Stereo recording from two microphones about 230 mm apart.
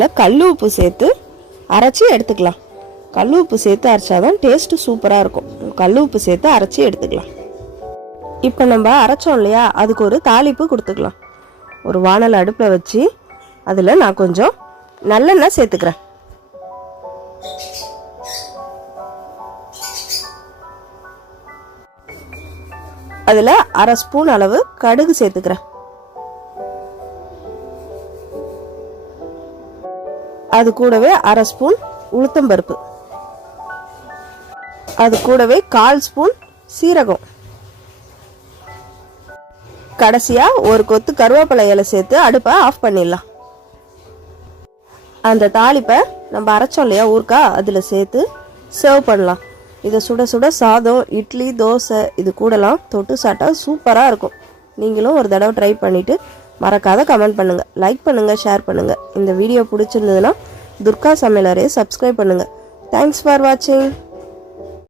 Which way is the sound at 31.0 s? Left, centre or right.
Right.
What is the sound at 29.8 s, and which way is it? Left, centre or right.
Music, centre.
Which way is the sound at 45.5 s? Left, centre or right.
Centre.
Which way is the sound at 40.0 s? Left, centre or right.
Centre.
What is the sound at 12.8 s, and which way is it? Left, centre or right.
Speech, right.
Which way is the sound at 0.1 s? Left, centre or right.
Right.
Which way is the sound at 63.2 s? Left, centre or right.
Centre.